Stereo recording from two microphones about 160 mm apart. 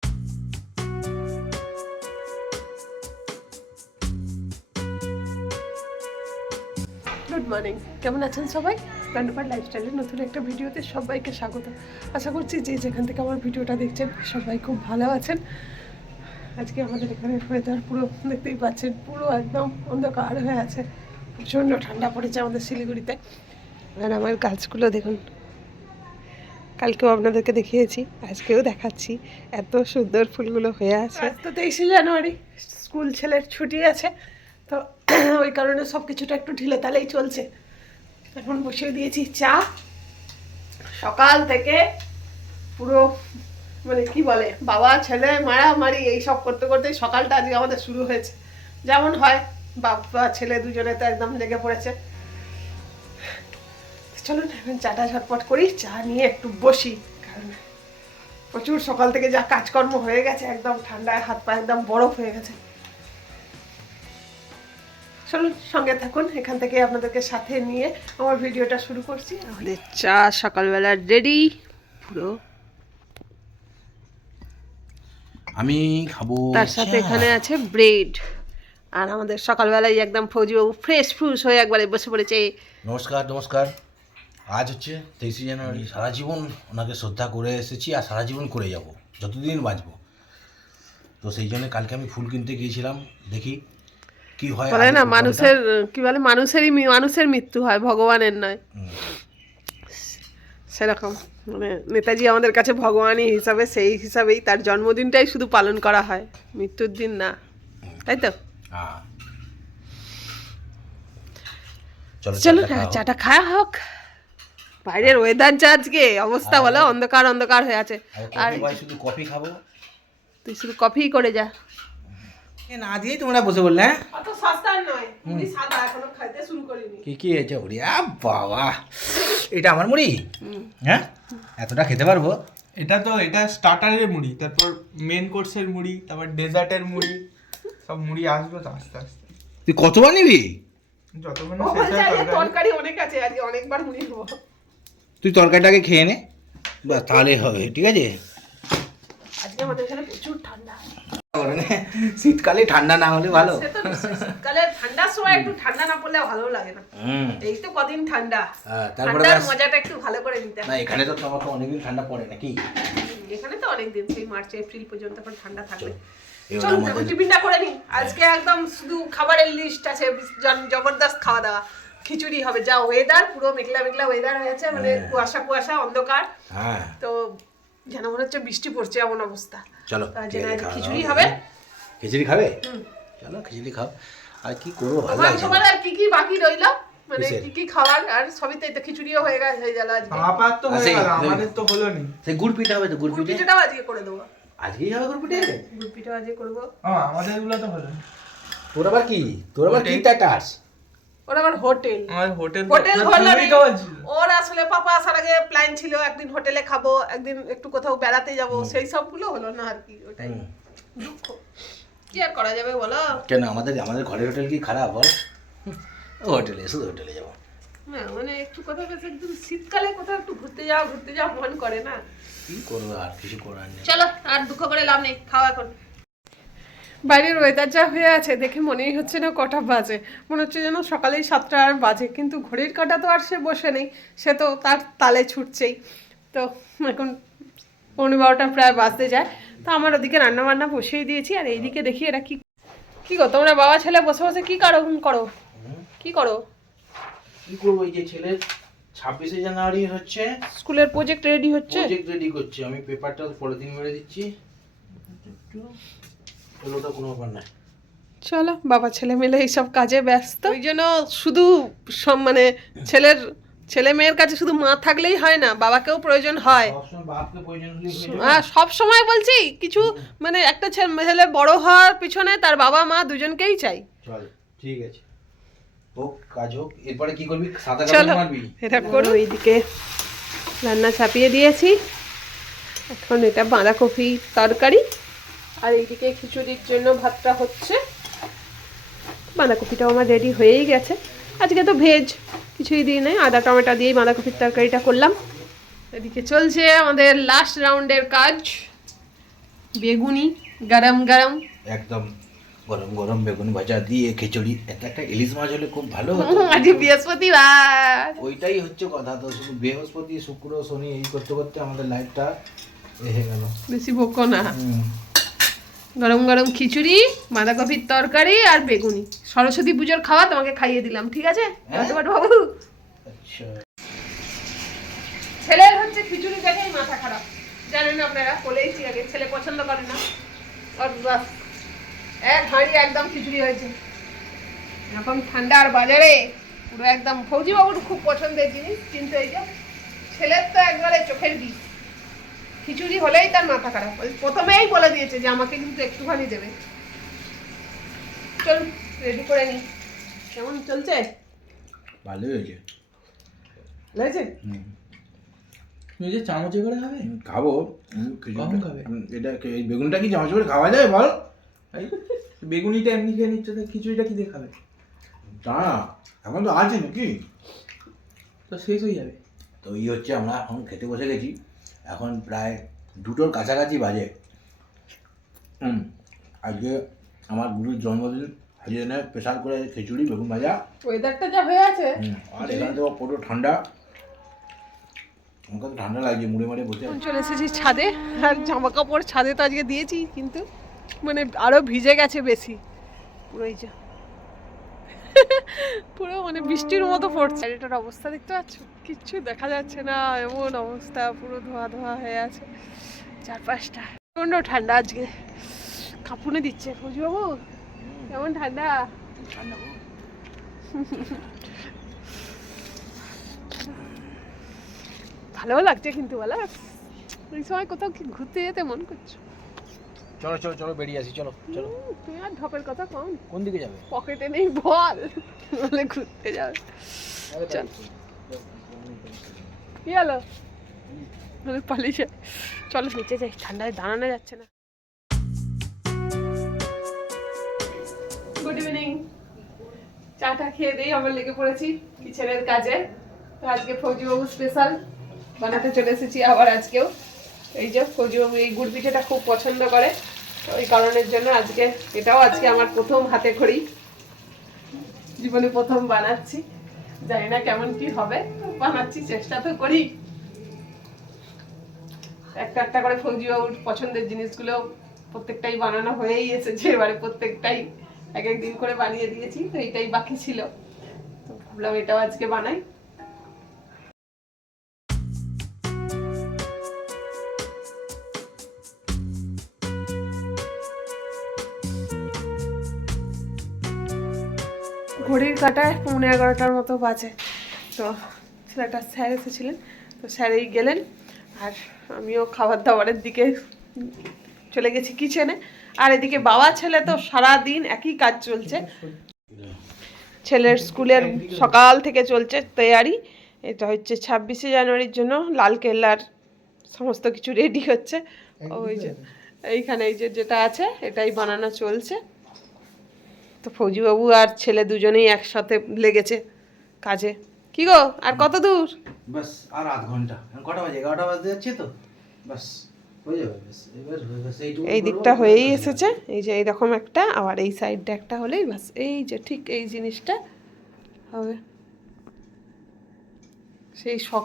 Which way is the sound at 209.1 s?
20° left (ahead or behind).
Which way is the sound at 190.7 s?
5° right (ahead or behind).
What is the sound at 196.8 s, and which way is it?
A man's voice, 10° right (ahead or behind).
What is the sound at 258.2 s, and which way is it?
A woman's voice, 5° right (ahead or behind).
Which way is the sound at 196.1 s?
Centre (ahead or behind).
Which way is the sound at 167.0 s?
20° left (ahead or behind).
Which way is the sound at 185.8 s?
20° left (ahead or behind).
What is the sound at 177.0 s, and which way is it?
A woman's voice, 15° left (ahead or behind).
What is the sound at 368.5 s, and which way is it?
A man's voice, 20° right (ahead or behind).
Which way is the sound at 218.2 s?
35° left (ahead or behind).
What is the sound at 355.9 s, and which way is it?
Speech, 35° right (ahead or behind).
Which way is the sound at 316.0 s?
Centre (ahead or behind).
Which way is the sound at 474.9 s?
Centre (ahead or behind).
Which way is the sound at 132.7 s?
55° left (ahead or behind).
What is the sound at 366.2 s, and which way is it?
Speech, 20° left (ahead or behind).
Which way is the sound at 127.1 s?
5° left (ahead or behind).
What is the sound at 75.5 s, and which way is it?
Speech, centre (ahead or behind).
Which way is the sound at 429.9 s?
Centre (ahead or behind).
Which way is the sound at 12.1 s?
Centre (ahead or behind).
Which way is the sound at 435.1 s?
Centre (ahead or behind).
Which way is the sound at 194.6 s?
10° right (ahead or behind).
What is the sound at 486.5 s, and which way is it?
Speech, 15° left (ahead or behind).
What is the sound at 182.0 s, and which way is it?
Speech, 10° right (ahead or behind).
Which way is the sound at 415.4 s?
Centre (ahead or behind).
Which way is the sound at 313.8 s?
Centre (ahead or behind).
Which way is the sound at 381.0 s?
30° left (ahead or behind).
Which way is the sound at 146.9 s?
70° left (ahead or behind).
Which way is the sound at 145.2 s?
90° left.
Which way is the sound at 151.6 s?
10° right (ahead or behind).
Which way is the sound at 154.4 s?
20° left (ahead or behind).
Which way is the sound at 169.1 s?
5° left (ahead or behind).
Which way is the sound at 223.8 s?
30° left (ahead or behind).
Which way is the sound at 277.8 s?
Centre (ahead or behind).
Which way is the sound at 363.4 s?
15° right (ahead or behind).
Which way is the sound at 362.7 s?
25° right (ahead or behind).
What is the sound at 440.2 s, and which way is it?
A woman's voice, 10° right (ahead or behind).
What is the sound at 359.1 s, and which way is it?
A man's voice, 5° left (ahead or behind).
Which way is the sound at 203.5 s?
10° left (ahead or behind).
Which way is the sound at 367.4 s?
35° left (ahead or behind).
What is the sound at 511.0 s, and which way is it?
A woman's voice, centre (ahead or behind).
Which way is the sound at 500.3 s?
Centre (ahead or behind).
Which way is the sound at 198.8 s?
20° right (ahead or behind).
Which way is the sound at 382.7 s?
10° left (ahead or behind).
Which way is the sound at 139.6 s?
90° left.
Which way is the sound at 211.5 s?
30° left (ahead or behind).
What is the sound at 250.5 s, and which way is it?
Speech, 10° right (ahead or behind).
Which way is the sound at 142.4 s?
10° right (ahead or behind).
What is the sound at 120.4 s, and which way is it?
A woman's voice, centre (ahead or behind).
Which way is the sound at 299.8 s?
Centre (ahead or behind).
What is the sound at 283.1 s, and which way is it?
A woman's voice, 5° left (ahead or behind).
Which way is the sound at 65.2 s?
5° left (ahead or behind).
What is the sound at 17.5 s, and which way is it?
Speech, 10° right (ahead or behind).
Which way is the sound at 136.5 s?
25° left (ahead or behind).